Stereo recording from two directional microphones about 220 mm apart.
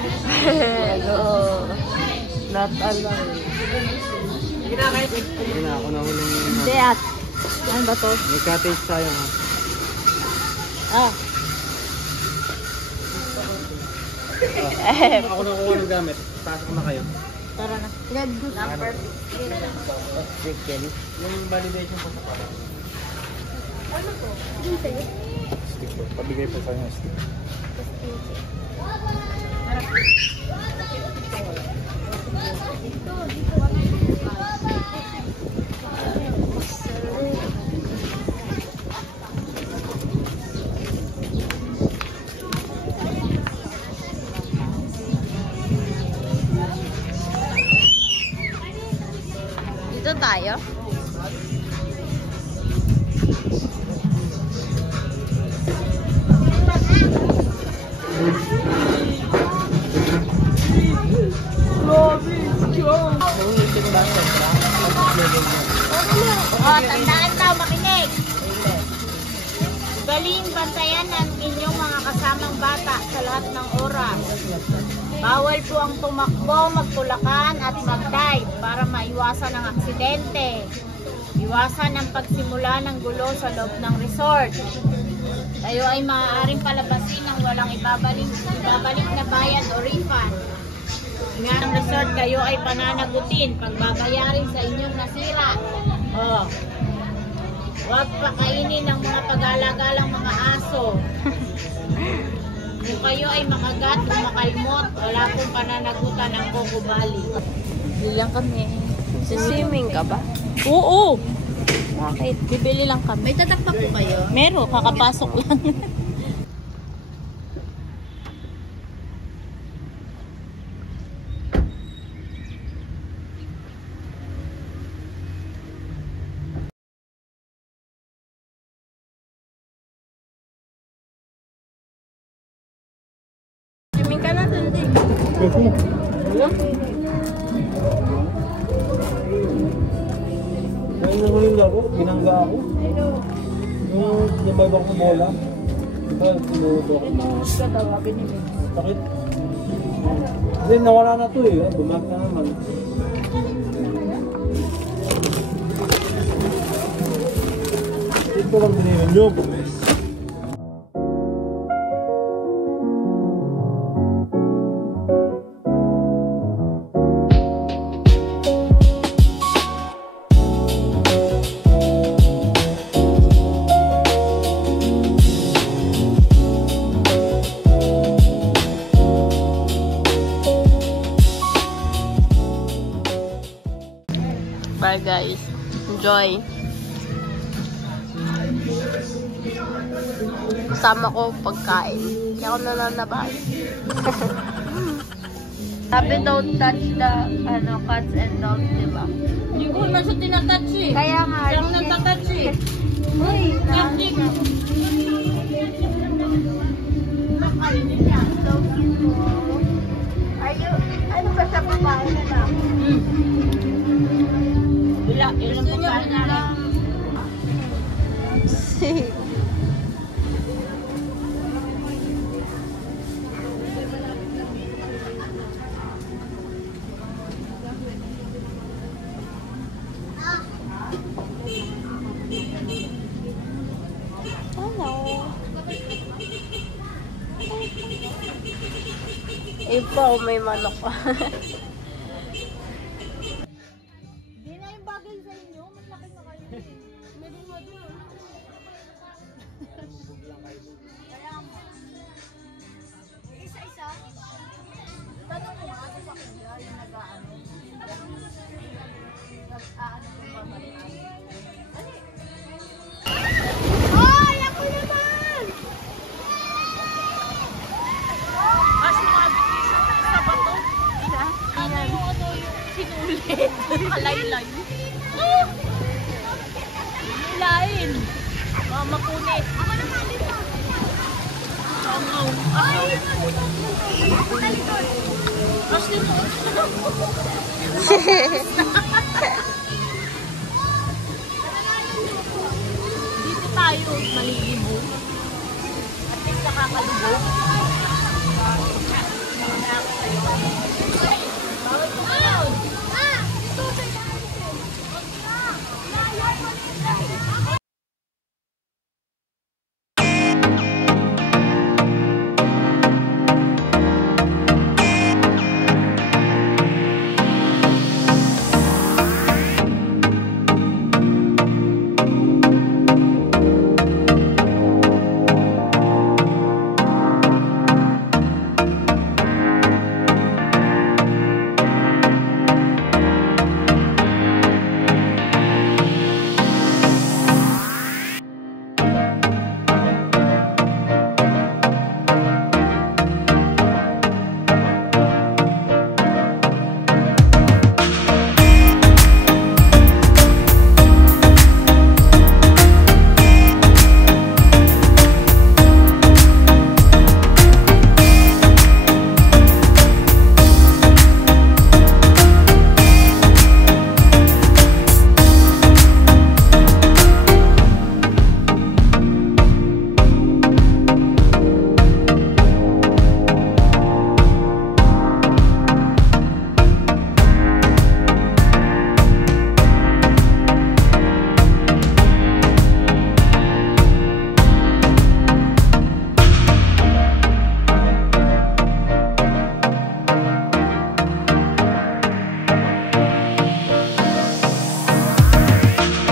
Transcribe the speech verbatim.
Hello. Natal lang. Kinakain. Hindi na ako nahuling. Hindi at. Ano ba to? May cottage tayo ha. Ah. Eh. Ako nakuha ng gamit. Pasok na kayo. Tara na. Number fifteen. Yung validation po sa pala. Ano po? Yung sa'yo? Stick po. Pabigay po sa inyo stick. Dito tayo. Oh, tandaan daw, makinig. Galing bantayan ang inyong mga kasamang bata sa lahat ng oras. Bawal po ang tumakbo, magtulakan at mag-dive para maiwasan ang aksidente. Iwasan ang pagsimula ng gulo sa loob ng resort. Tayo ay maaaring palabasin ng walang ibabalik, ibabalik na bayad o refund. Nga ang resort, kayo ay pananagutin pagbabayarin sa inyong nasira. Oh. Huwag pakainin ng mga pag-alagalang mga aso. Kung kayo ay makagat o makalmot, wala pong pananagutan ng Coco Valley. Bili lang kami. Siswimming ka ba? Oo! Bakit? Bibili lang kami. May tatakpak po kayo? Meron, kakapasok lang. Swimming ka na, Sandy. Wala? Ay, nahulil ako. Binangga ako. Yung nabag ako bola. Ito, tinudo ako. Sakit. Hindi, nawala na ito eh. Bumag na naman. Ito lang din yun. Bye guys, enjoy. Kasama ko pagkain. Hindi ako nananabahan. Sabi don't touch the ano, cats and dogs, diba? Hindi ko na siya tinatouch eh. Kaya nga. Siyang natatouch eh. Uy, plastic. Makainin niya. So cute. Are you, ano ba sa babae na lang? Hmm. Wala, ilang pagkain na lang. Sí. Ipaw, may manok. Hindi na yung bagay sa inyo. Malaki na kayo eh. Meron mo doon. Kaya mo. Isa-isa. Tanong mo ano sa kanya yung nag-ano. Nag-ano yung babalik. Dali. Ay! Ako naman! Mas mga bikisan sa bato. Ano yung ano yung sinulit? Kalaylay. Oh! Nilain. Mga makunis. Ako naman dito. Sangaw. Ay! Talikod. Mas dito. Dito tayo. Malilibo. At least nakakalubo.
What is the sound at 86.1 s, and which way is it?
Speech, 35° left (ahead or behind).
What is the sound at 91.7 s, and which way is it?
Speech, centre (ahead or behind).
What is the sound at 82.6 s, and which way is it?
Music, 10° left (ahead or behind).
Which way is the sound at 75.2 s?
10° left (ahead or behind).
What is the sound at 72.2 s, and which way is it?
Music, 10° left (ahead or behind).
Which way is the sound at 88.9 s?
35° left (ahead or behind).